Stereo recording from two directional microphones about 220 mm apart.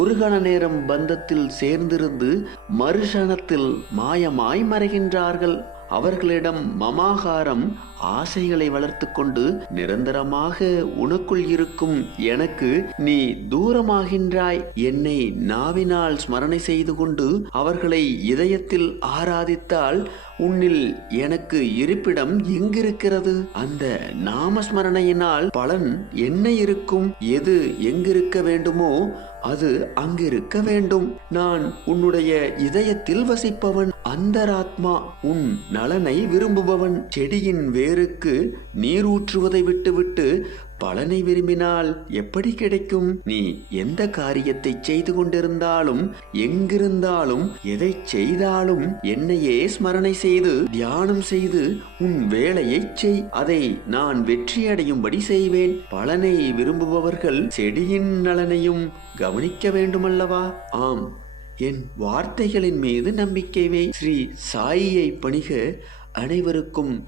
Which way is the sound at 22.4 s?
45° right (ahead or behind).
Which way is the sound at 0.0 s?
40° right (ahead or behind).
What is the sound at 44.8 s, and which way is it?
Speech, 45° right (ahead or behind).